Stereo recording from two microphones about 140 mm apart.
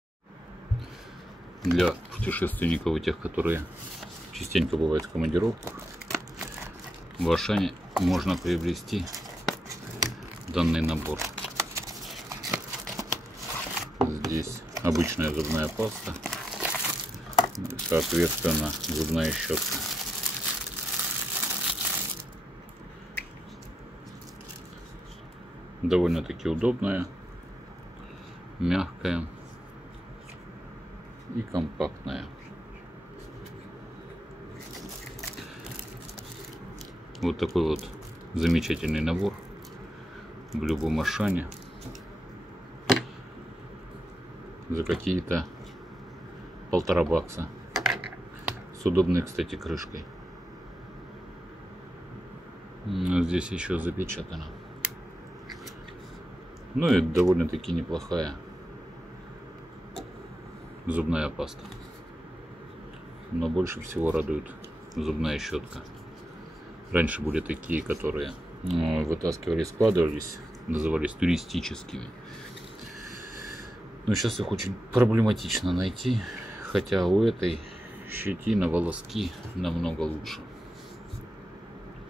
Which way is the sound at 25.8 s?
Centre (ahead or behind).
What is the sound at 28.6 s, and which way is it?
Speech, 5° right (ahead or behind).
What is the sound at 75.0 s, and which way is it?
Speech, 10° right (ahead or behind).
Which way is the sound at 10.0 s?
5° right (ahead or behind).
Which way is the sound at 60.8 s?
10° right (ahead or behind).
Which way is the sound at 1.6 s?
Centre (ahead or behind).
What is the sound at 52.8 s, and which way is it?
Speech, 5° right (ahead or behind).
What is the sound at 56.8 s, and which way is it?
Speech, centre (ahead or behind).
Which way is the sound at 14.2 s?
20° right (ahead or behind).